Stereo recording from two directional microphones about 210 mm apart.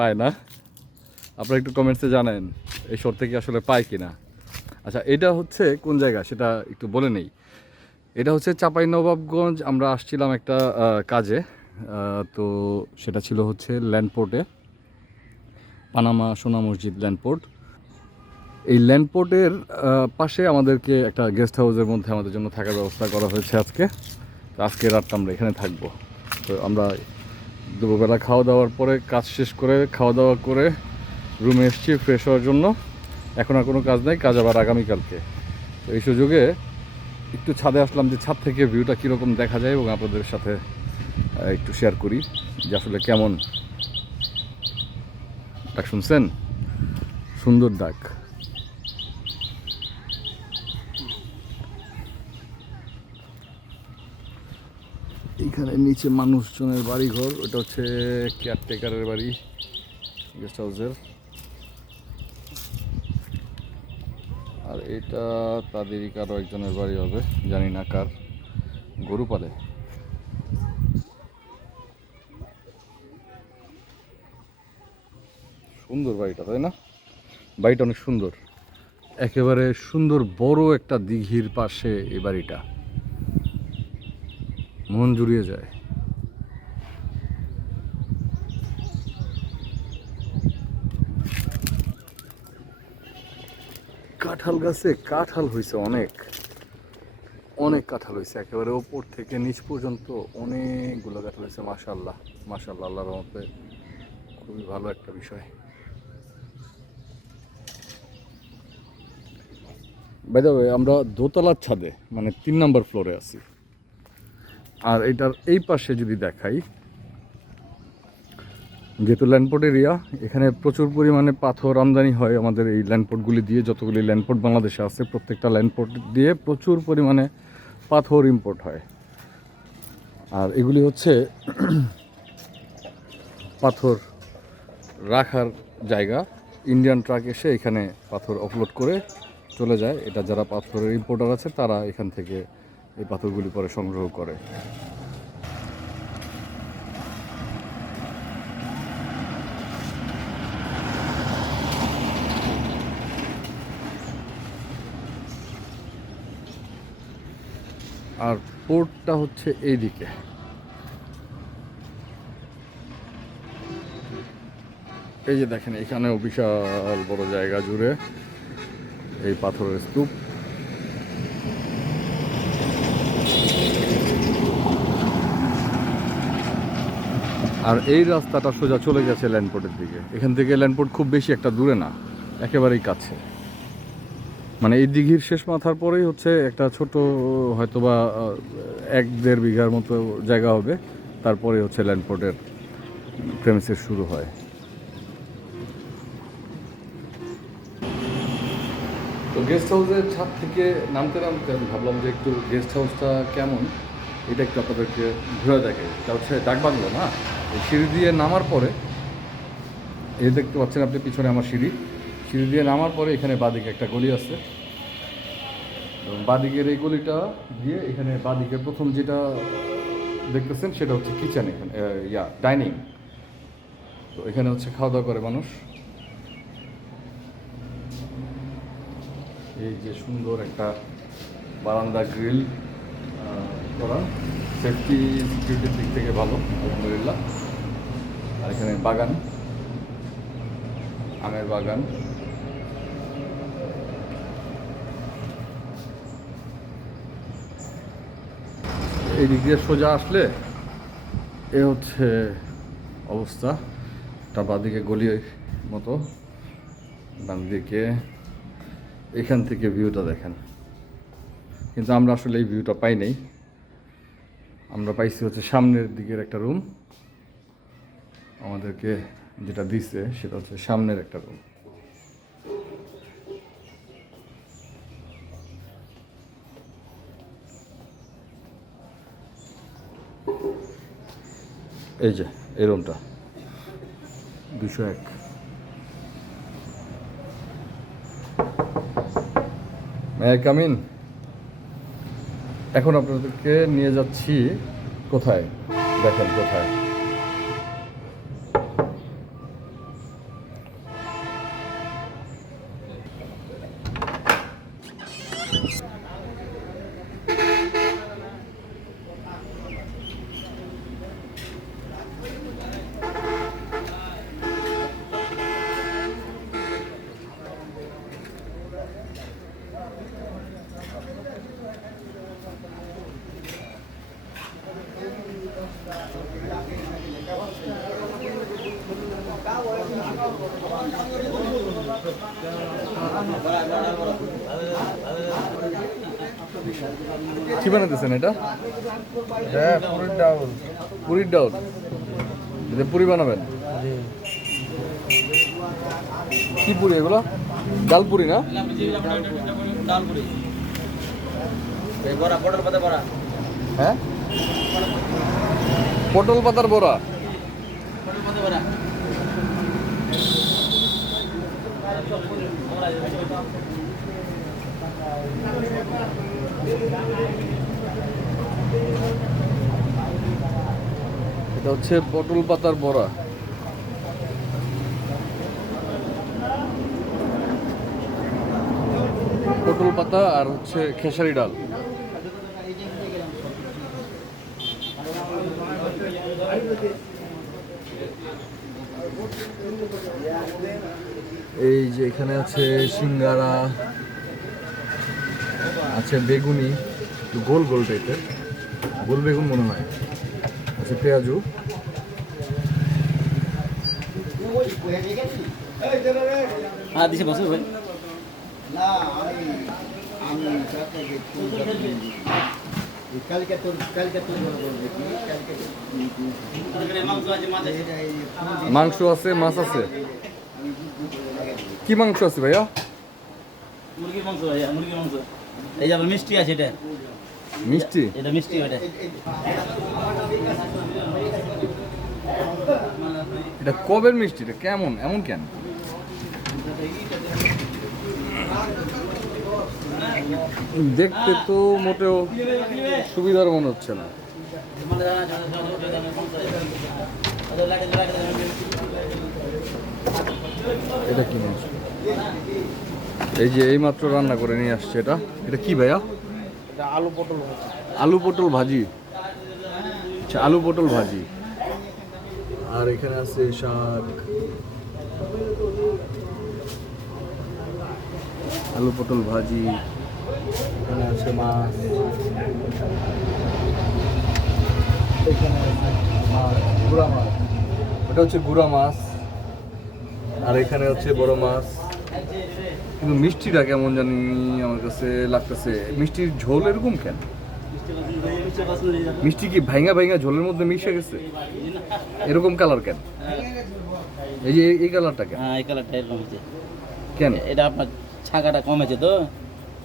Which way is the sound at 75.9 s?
5° left (ahead or behind).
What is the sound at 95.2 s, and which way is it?
Speech, 15° left (ahead or behind).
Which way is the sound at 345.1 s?
45° left (ahead or behind).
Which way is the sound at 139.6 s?
15° left (ahead or behind).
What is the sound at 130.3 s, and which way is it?
Speech, 15° left (ahead or behind).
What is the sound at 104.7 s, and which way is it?
Speech, 5° right (ahead or behind).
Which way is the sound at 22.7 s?
10° right (ahead or behind).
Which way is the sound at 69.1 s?
5° left (ahead or behind).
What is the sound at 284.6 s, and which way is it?
A man's voice, 15° right (ahead or behind).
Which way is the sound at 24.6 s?
5° left (ahead or behind).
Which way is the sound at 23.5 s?
5° left (ahead or behind).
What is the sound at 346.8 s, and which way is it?
Speech, 15° left (ahead or behind).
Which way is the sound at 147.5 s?
10° left (ahead or behind).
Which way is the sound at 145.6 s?
10° left (ahead or behind).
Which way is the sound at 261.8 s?
5° right (ahead or behind).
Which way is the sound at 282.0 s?
5° right (ahead or behind).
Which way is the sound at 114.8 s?
15° left (ahead or behind).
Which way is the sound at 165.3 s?
Centre (ahead or behind).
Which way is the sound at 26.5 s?
10° left (ahead or behind).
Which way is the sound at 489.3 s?
10° right (ahead or behind).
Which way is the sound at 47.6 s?
15° left (ahead or behind).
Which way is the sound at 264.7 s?
5° right (ahead or behind).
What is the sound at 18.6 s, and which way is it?
Speech, 15° left (ahead or behind).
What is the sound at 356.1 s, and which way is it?
Speech, centre (ahead or behind).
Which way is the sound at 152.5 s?
35° right (ahead or behind).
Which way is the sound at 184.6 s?
5° left (ahead or behind).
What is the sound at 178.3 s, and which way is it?
Speech, 5° right (ahead or behind).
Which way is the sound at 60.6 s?
5° left (ahead or behind).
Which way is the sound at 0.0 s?
5° left (ahead or behind).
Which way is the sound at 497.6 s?
35° right (ahead or behind).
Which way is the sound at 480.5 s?
Centre (ahead or behind).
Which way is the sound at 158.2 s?
Centre (ahead or behind).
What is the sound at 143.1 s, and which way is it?
Speech, 10° left (ahead or behind).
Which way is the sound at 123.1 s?
Centre (ahead or behind).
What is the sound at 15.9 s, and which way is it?
Speech, 30° left (ahead or behind).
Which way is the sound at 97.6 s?
20° left (ahead or behind).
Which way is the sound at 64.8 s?
Centre (ahead or behind).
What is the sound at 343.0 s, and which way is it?
Speech, 10° left (ahead or behind).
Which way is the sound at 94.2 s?
10° left (ahead or behind).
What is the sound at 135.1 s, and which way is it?
A man's voice, 5° left (ahead or behind).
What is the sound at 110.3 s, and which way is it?
Speech, 20° left (ahead or behind).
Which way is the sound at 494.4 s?
5° right (ahead or behind).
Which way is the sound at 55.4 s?
10° left (ahead or behind).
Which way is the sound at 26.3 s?
10° right (ahead or behind).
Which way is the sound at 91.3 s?
10° right (ahead or behind).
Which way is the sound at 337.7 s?
15° left (ahead or behind).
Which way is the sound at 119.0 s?
10° left (ahead or behind).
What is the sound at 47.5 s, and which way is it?
Speech, 20° left (ahead or behind).